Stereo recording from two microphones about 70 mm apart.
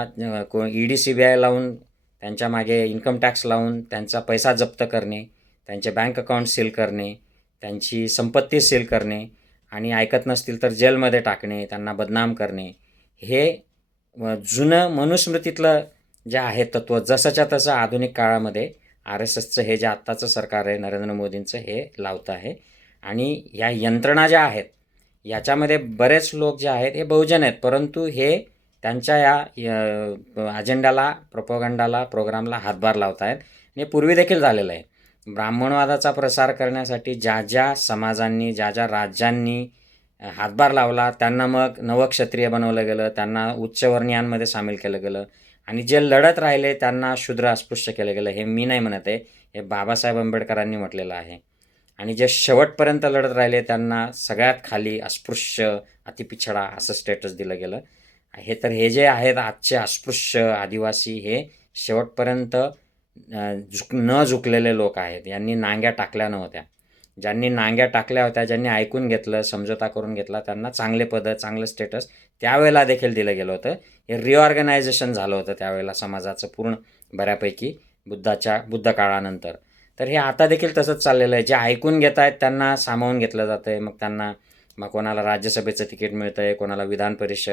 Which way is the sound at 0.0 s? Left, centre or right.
Left.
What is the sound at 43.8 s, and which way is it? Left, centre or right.
Speech, left.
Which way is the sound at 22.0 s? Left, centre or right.
Left.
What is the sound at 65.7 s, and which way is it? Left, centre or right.
Speech, left.